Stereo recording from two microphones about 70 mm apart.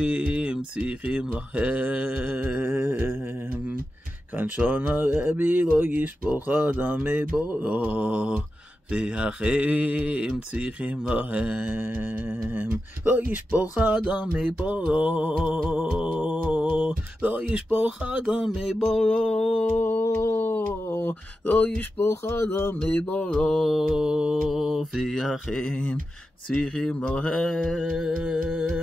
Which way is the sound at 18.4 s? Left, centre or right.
Centre.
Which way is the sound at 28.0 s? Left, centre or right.
Centre.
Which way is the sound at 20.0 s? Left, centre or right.
Left.